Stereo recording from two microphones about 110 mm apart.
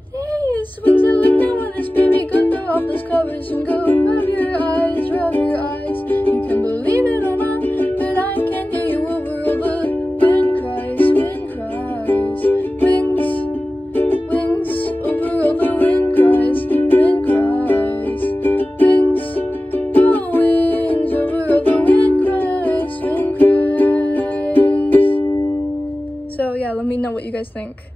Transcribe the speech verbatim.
These wings are looking when this baby got the off those covers and go. Rub your eyes, rub your eyes. You can believe it or not, but I can hear you over all the wind cries, wind cries. Wings, wings, over all the wind cries, wind cries. Wings, oh wings, over all the wind cries, wind cries. So yeah, let me know what you guys think.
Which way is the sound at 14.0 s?
15° left (ahead or behind).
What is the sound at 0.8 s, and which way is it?
Music, 15° left (ahead or behind).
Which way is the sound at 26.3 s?
15° left (ahead or behind).